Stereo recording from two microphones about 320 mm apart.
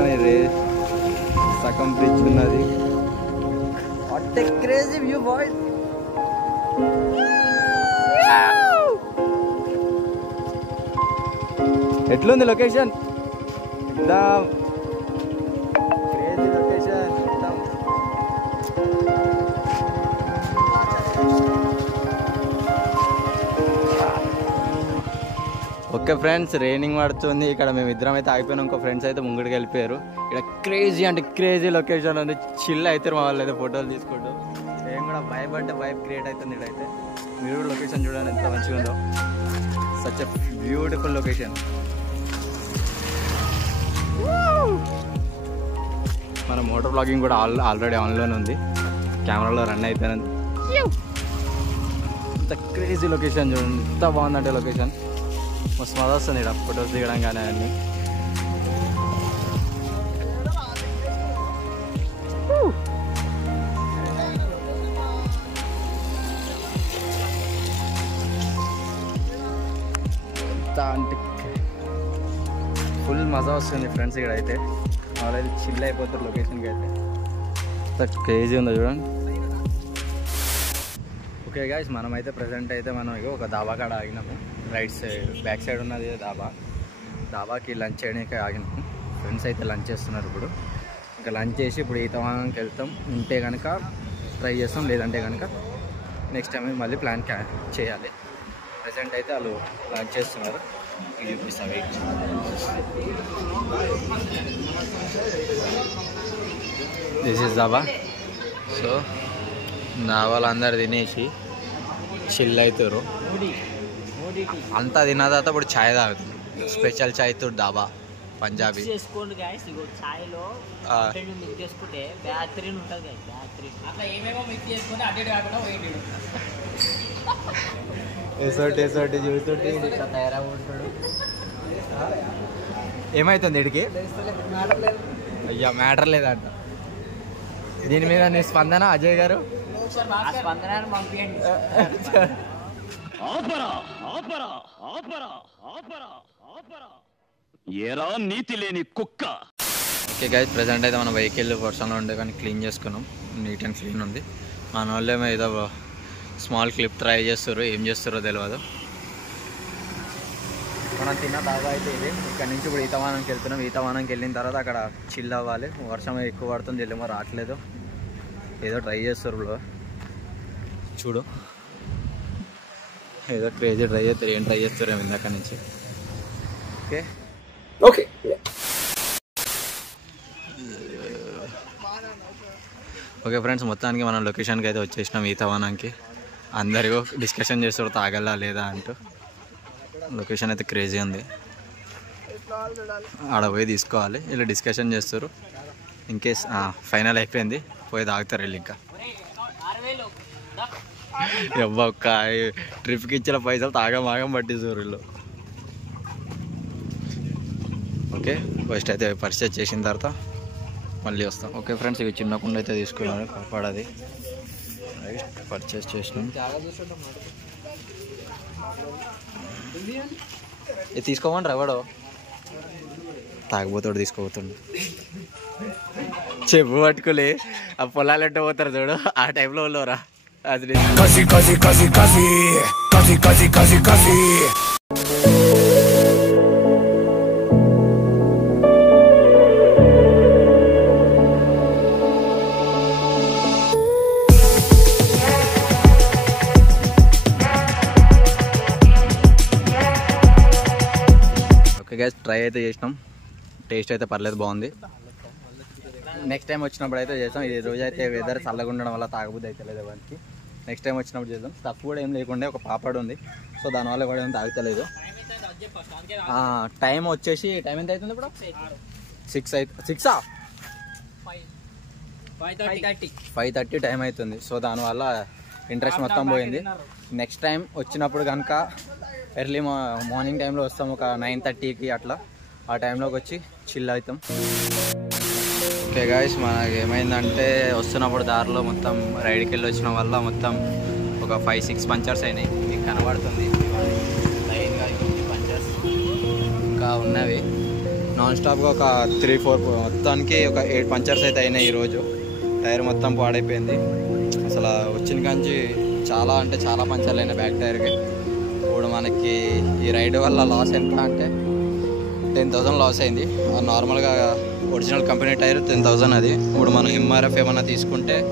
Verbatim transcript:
సగం బ్రిడ్జ్ ఉన్నది. What a crazy view boys. ఎట్లుంది location? ఎక్దమ్ crazy location. Okay friends, raining పడుతుంది. ఇక్కడ మేము ఇద్దరం అయితే ఆగిపోయినాం. ఇంకో ఫ్రెండ్స్ అయితే ముంగడికి వెళ్ళిపోయారు. ఇక్కడ క్రేజీ అంటే క్రేజీ లొకేషన్ ఉంది. చిల్ అవుతారు మా వాళ్ళు అయితే ఫోటోలు తీసుకుంటూ. ఏం కూడా వైబ్ అంటే వైబ్ క్రియేట్ అవుతుంది. ఇక్కడైతే మీరు కూడా లొకేషన్ చూడండి ఎంత మంచిగా ఉందో. Such a beautiful location. మన మోటార్ బ్లాగింగ్ కూడా ఆల్ ఆల్రెడీ ఆన్లోనే ఉంది. కెమెరాలో రన్ అయిపోయినది. ఇంత క్రేజీ లొకేషన్ చూడండి, ఎంత బాగుందంటే లొకేషన్. మస్తు మజా వస్తుంది ఇక్కడ ఫొటోస్ దిగడం కానీ అన్నీ. అంటే ఫుల్ మజా వస్తుంది ఫ్రెండ్స్. ఇక్కడ అయితే వాళ్ళైతే చిల్ అయిపోతారు లొకేషన్కి అయితే. ఎంత క్రేజీ ఉందో చూడండి. ఓకే గైస్, మనమైతే ప్రజెంట్ అయితే మనం ఇక ఒక దాబా కాడ ఆగినాము. రైట్ సైడ్ బ్యాక్ సైడ్ ఉన్నది దాబా. దాబాకి లంచ్ చేయడానికి ఆగినాము. ఫ్రెండ్స్ అయితే లంచ్ చేస్తున్నారు ఇప్పుడు. ఇంకా లంచ్ చేసి ఇప్పుడు ఈతవానికి వెళ్తాం. ఉంటే కనుక ట్రై చేస్తాం, లేదంటే కనుక నెక్స్ట్ టైం మళ్ళీ ప్లాన్ క్యా చేయాలి. ప్రజెంట్ అయితే వాళ్ళు లంచ్ చేస్తున్నారు. ఇది చూపిస్తాం. Wait. This is dhaba. So దాబాలు అందరు తినేసి చిల్ అవుతారు. అంతా తిన్న తర్వాత ఇప్పుడు ఛాయ్ తాగుతుంది. స్పెషల్ ఛాయ్ తో దాబా పంజాబీ. ఏమైతుంది ఇడికి? అయ్యా మ్యాటర్ లేదంట. దీని మీద నీ స్పందన అజయ్ గారు? ఏరా నీతి లేని కుక్క. ఓకే గైస్, ప్రెజెంట్ అయితే మన వెహికల్ వర్షంలో ఉండే కానీ క్లీన్ చేసుకున్నాం. నీట్ అండ్ క్లీన్ ఉంది. మన వాళ్ళేమో ఏదో స్మాల్ క్లిప్ ట్రై చేస్తారు. ఏం చేస్తారో తెలియదు. మనం తిన్న దాబా అయితే ఇది. ఇక్కడ నుంచి ఇప్పుడు ఈతవానానికి వెళ్తున్నాం. ఈతవానానికి వెళ్ళిన తర్వాత అక్కడ చిల్ అవ్వాలి. వర్షం ఎక్కువ పడుతుంది, వెళ్ళేమో రావట్లేదు. ఏదో ట్రై చేస్తారు బ్రో, చూడు. ఏదో క్రేజీ ట్రై చేస్తారు, ఏం ట్రై చేస్తారేమో ఇందాక నుంచి. ఓకే ఓకే ఓకే ఫ్రెండ్స్, మొత్తానికి మనం లొకేషన్కి అయితే వచ్చేసినాం ఈతవనానికి. అందరూ డిస్కషన్ చేస్తారు తాగలా లేదా అంటూ. లొకేషన్ అయితే క్రేజీ ఉంది, ఆడ పోయి తీసుకోవాలి. వీళ్ళు డిస్కషన్ చేస్తారు. ఇన్కేస్ ఫైనల్ అయిపోయింది, పోయి తాగుతారు వీళ్ళు. ఇంకా అబ్బా ఒక్క ట్రిప్కి ఇచ్చిన పైసలు తాగం ఆగం పట్టిస్తారు వీళ్ళు. ఓకే ఫస్ట్ అయితే పర్చేస్ చేసిన తర్వాత మళ్ళీ వస్తాం. ఓకే ఫ్రెండ్స్, ఇవి చిన్న కుండ అయితే తీసుకున్నాను, కాపాడది. రైట్, పర్చేస్ చేసినాం. ఇది తీసుకోమండి ఎవడో తాగబోతాడు, తీసుకోబోతాడు. చెప్పు పట్టుకోలే ఆ పొలాలు ఎట్ట పోతారు చూడు, ఆ టైంలో వాళ్ళరా. అది కసి కసి కసి కసి కసి కసి కసి కసి ట్రై అయితే చేసినాం, టేస్ట్ అయితే పర్లేదు, బాగుంది. నెక్స్ట్ టైం వచ్చినప్పుడు అయితే చేస్తాం. ఈ రోజు అయితే వెదర్ చల్లగా ఉండడం వల్ల తాగబుద్ధి అయితే లేదు వానికి. నెక్స్ట్ టైం వచ్చినప్పుడు చేద్దాం. తక్కువ కూడా ఏం లేకుండా ఒక పాపడ్ ఉంది, సో దానివల్ల కూడా ఏం తాగుతలేదు. టైం వచ్చేసి టైం ఎంత అవుతుంది ఇప్పుడు? సిక్స్ అయితే సిక్సా ఫైవ్ థర్టీ టైం అవుతుంది. సో దానివల్ల ఇంట్రెస్ట్ మొత్తం పోయింది. నెక్స్ట్ టైం వచ్చినప్పుడు కనుక ఎర్లీ మార్నింగ్ టైంలో వస్తాం, ఒక నైన్ థర్టీకి అట్లా. ఆ టైంలోకి వచ్చి చిల్ అవుతాం. ఓకే గాయ్స్, మనకి ఏమైందంటే వస్తున్నప్పుడు దారిలో మొత్తం రైడ్కి వెళ్ళి వచ్చిన వల్ల మొత్తం ఒక ఫైవ్ సిక్స్ పంచర్స్ అయినాయి. మీకు కనబడుతుంది లైన్గా పంచర్స్ ఇంకా ఉన్నవి. నాన్ స్టాప్గా ఒక త్రీ ఫోర్ మొత్తానికి ఒక ఎయిట్ పంచర్స్ అయితే అయినాయి ఈరోజు. టైర్ మొత్తం పాడైపోయింది. అసలు వచ్చిన కాంచి చాలా అంటే చాలా పంచర్లు అయినాయి బ్యాక్ టైర్కి. ఇప్పుడు మనకి ఈ రైడ్ వల్ల లాస్ ఎంత అంటే టెన్ థౌజండ్ లాస్ అయింది. నార్మల్గా original company tyre ten thousand అది. ఇప్పుడు మనం ఎంఆర్ఎఫ్ ఏమన్నా తీసుకుంటే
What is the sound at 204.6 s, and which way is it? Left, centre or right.
Speech, centre.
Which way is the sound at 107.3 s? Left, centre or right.
Centre.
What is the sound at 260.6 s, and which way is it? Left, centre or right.
Speech, centre.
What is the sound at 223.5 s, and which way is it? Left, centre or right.
Speech, centre.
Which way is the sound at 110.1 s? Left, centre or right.
Centre.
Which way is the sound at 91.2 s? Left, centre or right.
Centre.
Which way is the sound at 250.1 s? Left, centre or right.
Centre.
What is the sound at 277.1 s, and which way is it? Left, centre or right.
Speech, centre.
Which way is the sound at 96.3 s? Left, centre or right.
Centre.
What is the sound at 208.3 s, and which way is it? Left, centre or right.
A man's voice, centre.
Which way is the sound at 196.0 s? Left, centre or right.
Centre.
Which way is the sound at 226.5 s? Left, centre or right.
Centre.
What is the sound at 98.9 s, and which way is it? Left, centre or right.
Speech, centre.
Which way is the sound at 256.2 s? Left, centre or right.
Centre.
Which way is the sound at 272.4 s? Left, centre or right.
Left.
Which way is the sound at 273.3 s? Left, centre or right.
Centre.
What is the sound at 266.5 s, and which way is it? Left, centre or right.
Speech, centre.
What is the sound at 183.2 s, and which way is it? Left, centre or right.
Speech, centre.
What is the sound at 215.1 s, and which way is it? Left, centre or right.
Speech, centre.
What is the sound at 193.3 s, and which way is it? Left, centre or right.
Speech, right.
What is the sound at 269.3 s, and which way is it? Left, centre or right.
Speech, centre.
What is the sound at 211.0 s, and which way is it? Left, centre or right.
A man's voice, centre.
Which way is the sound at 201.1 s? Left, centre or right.
Centre.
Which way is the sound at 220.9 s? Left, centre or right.
Centre.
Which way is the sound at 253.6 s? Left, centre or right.
Centre.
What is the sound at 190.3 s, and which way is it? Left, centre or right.
Speech, centre.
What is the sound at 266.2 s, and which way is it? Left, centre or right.
Speech, left.